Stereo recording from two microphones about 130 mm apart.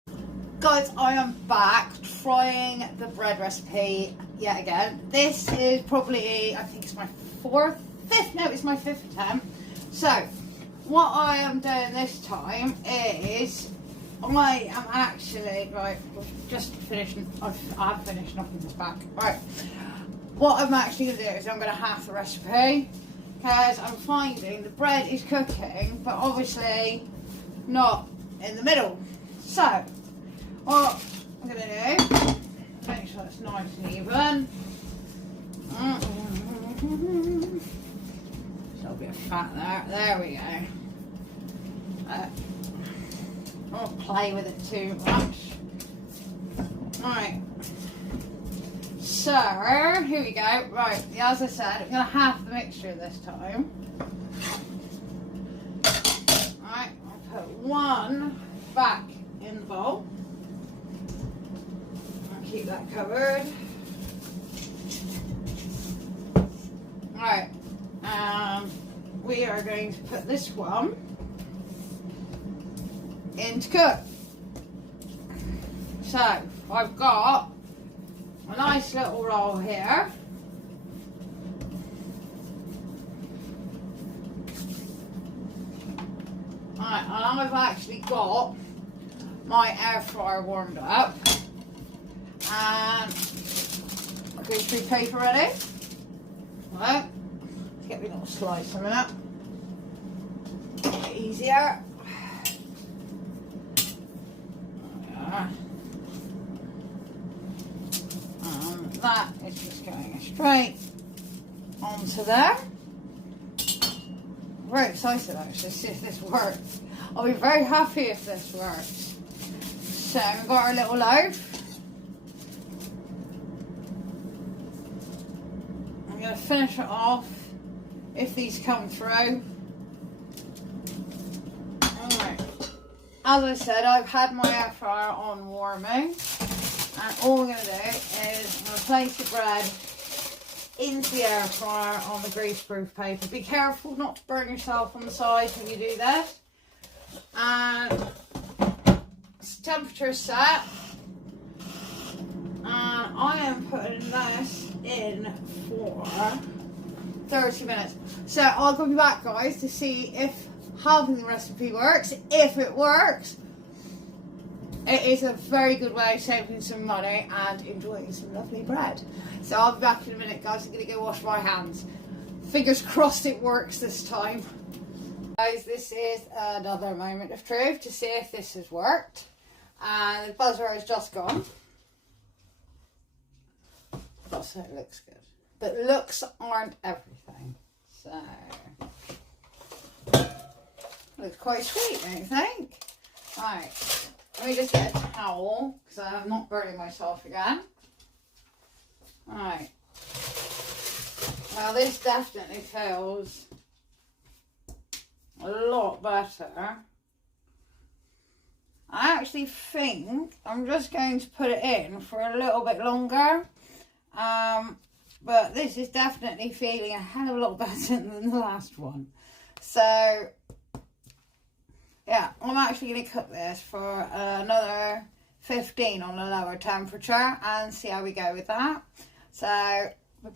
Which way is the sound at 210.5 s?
5° left (ahead or behind).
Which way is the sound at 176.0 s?
25° left (ahead or behind).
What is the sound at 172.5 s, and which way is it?
Speech, 30° left (ahead or behind).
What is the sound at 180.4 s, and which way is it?
Speech, 20° left (ahead or behind).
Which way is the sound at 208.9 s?
15° left (ahead or behind).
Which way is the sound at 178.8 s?
25° left (ahead or behind).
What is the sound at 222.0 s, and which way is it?
Speech, 20° left (ahead or behind).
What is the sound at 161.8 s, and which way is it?
Speech, 35° left (ahead or behind).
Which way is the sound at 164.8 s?
30° left (ahead or behind).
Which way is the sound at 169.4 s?
25° left (ahead or behind).